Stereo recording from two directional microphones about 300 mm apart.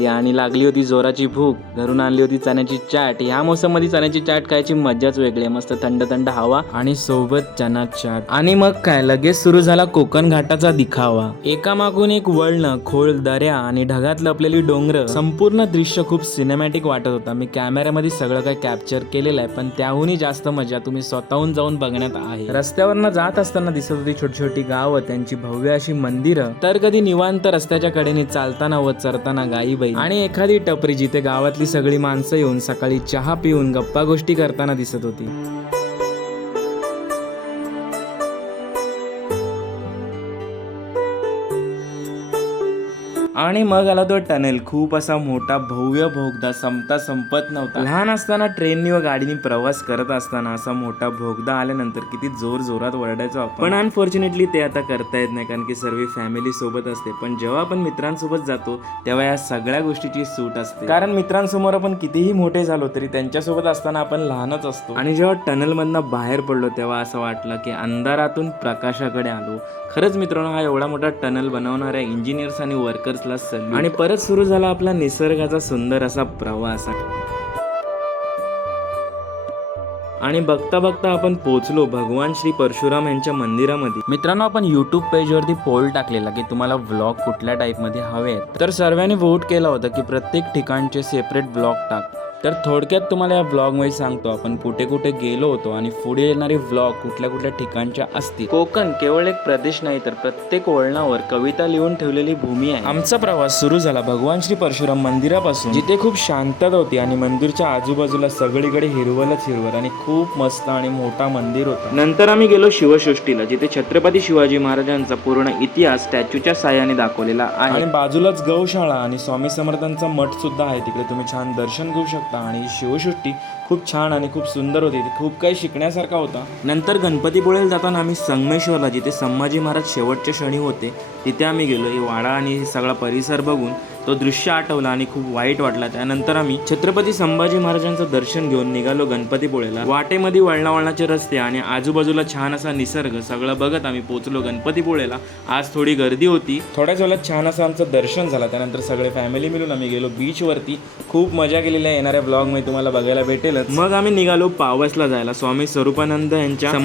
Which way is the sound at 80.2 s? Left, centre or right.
Centre.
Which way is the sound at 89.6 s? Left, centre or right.
Centre.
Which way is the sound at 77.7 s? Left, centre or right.
Centre.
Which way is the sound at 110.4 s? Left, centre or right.
Centre.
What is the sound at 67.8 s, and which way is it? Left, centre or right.
A man's voice, centre.